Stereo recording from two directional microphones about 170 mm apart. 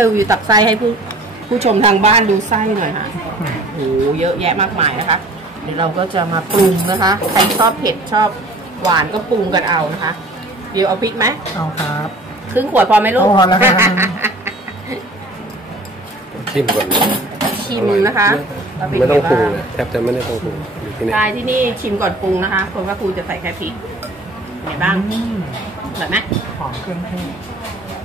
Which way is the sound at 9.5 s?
25° right (ahead or behind).